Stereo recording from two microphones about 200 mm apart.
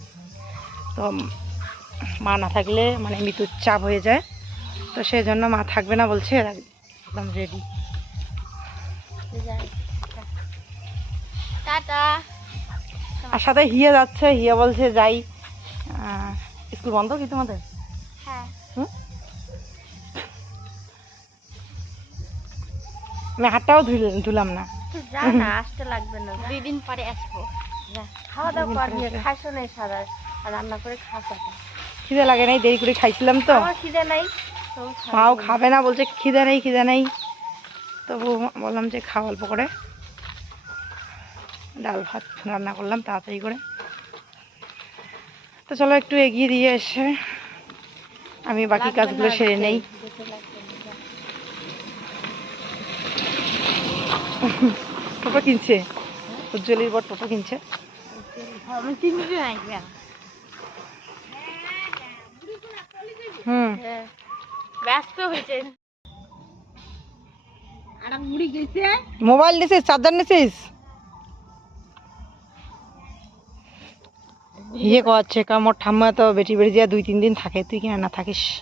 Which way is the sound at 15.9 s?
15° right (ahead or behind).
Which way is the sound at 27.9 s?
10° left (ahead or behind).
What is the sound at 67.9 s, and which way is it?
A woman's voice, 55° left (ahead or behind).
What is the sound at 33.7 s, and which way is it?
Speech, 10° left (ahead or behind).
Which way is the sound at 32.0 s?
10° right (ahead or behind).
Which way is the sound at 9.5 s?
15° left (ahead or behind).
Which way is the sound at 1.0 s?
5° right (ahead or behind).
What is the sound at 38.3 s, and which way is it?
Speech, 5° right (ahead or behind).